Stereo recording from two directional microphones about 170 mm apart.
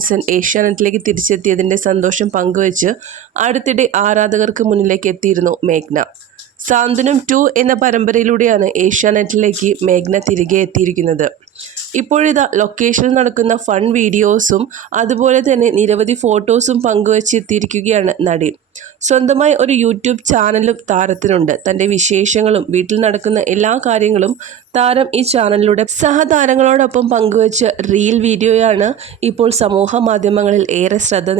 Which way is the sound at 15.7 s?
45° right (ahead or behind).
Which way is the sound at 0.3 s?
50° right (ahead or behind).